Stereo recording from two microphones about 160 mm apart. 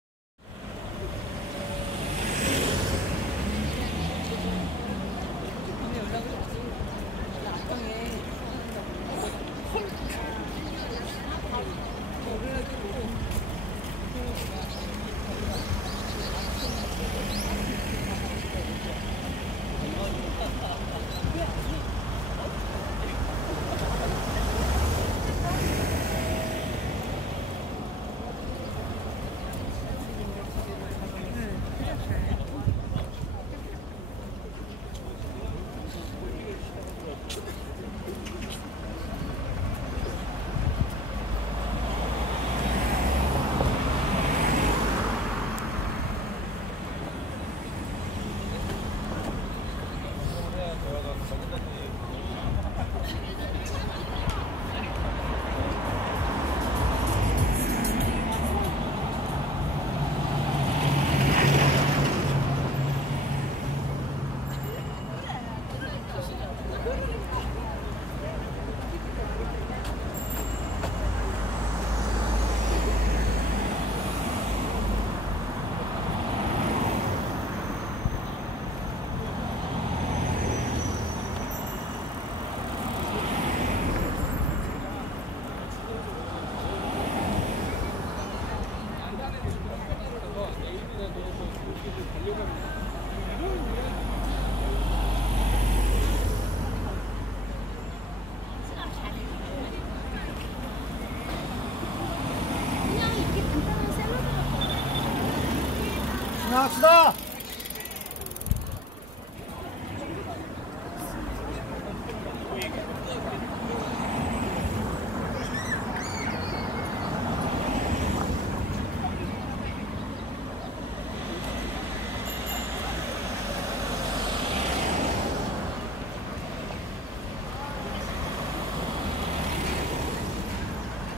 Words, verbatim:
나갑시다.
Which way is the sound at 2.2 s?
50° right (ahead or behind).